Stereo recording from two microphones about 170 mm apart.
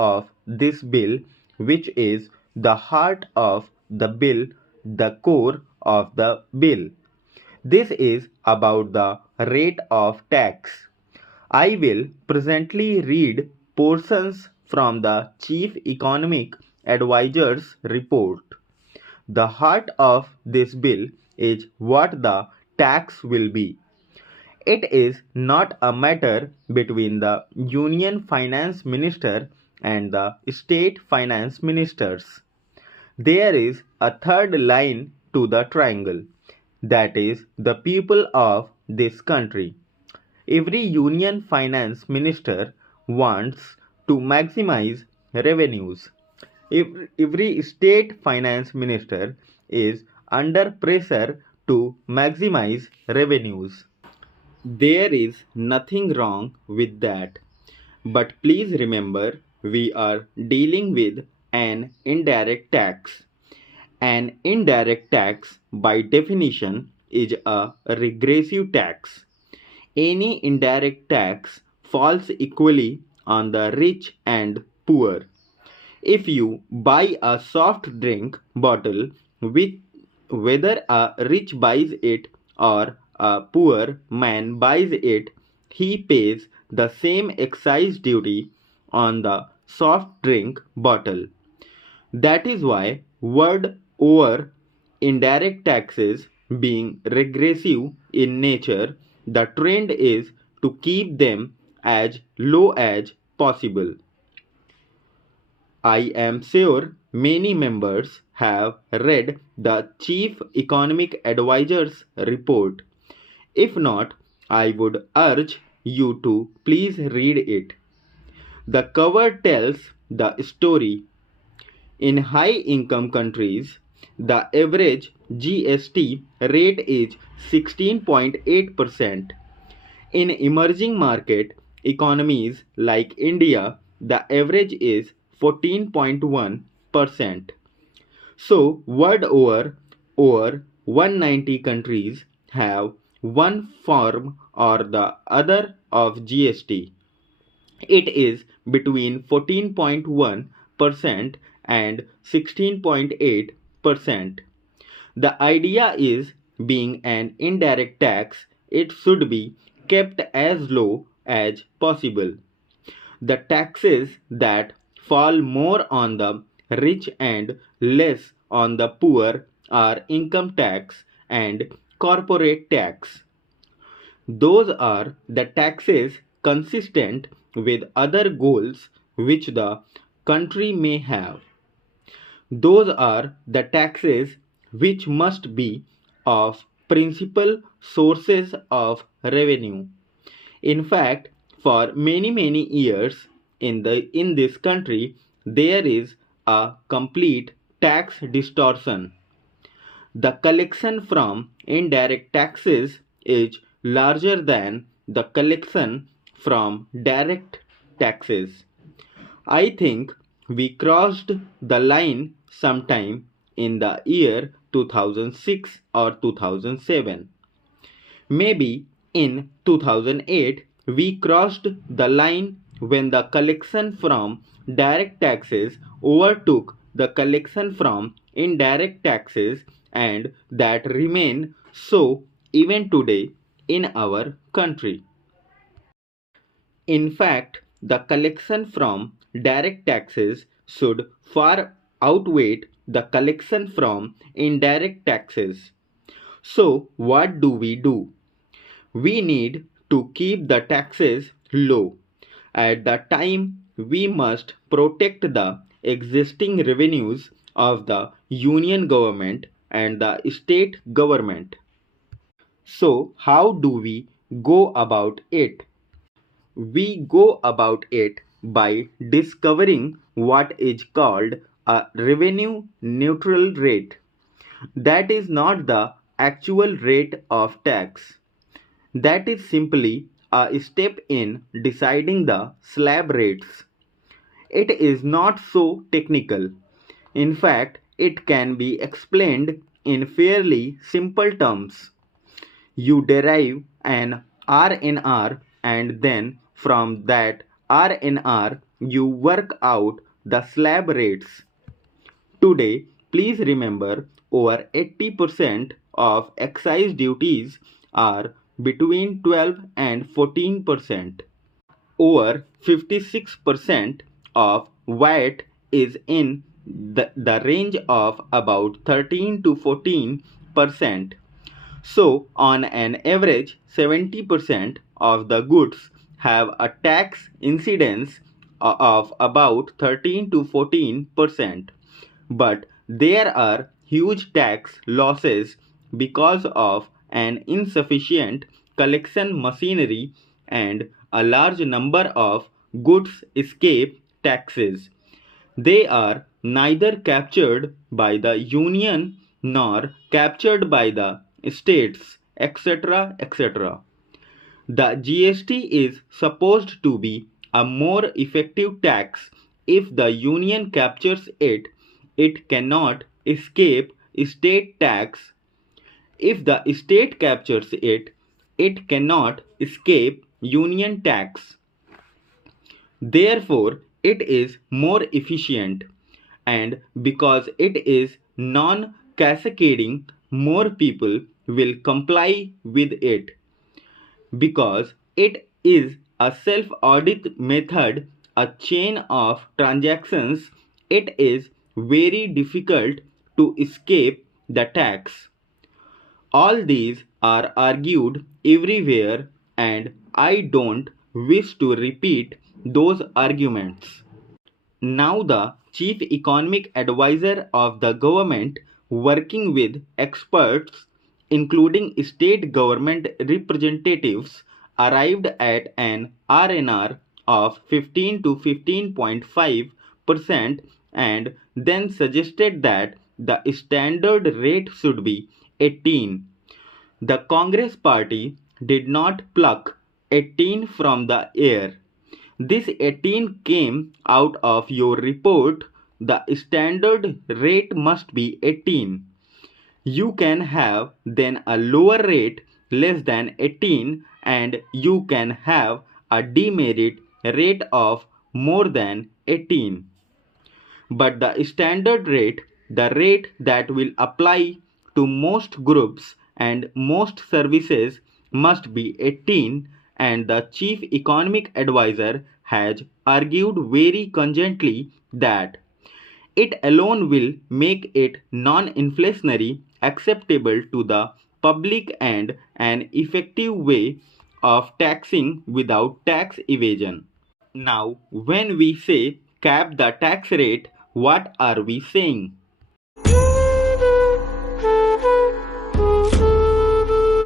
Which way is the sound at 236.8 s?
30° right (ahead or behind).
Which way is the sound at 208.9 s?
30° right (ahead or behind).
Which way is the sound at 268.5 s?
25° right (ahead or behind).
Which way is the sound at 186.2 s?
25° right (ahead or behind).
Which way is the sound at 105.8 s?
30° right (ahead or behind).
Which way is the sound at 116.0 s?
25° right (ahead or behind).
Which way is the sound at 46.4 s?
20° right (ahead or behind).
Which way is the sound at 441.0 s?
30° right (ahead or behind).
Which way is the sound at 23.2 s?
20° right (ahead or behind).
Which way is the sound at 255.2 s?
30° right (ahead or behind).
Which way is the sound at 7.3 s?
15° right (ahead or behind).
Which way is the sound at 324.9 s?
25° right (ahead or behind).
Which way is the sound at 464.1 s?
30° right (ahead or behind).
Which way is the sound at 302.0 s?
25° right (ahead or behind).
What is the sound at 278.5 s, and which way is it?
Speech, 20° right (ahead or behind).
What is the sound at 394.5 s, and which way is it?
Speech, 30° right (ahead or behind).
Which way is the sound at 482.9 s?
Centre (ahead or behind).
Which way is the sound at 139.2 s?
30° right (ahead or behind).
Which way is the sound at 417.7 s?
30° right (ahead or behind).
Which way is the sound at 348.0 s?
30° right (ahead or behind).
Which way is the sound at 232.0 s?
30° right (ahead or behind).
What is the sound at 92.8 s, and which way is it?
Speech, 25° right (ahead or behind).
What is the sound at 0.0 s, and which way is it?
Speech, 15° right (ahead or behind).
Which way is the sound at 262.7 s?
25° right (ahead or behind).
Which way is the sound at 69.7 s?
25° right (ahead or behind).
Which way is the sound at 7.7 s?
20° right (ahead or behind).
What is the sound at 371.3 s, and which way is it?
Speech, 30° right (ahead or behind).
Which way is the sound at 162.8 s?
25° right (ahead or behind).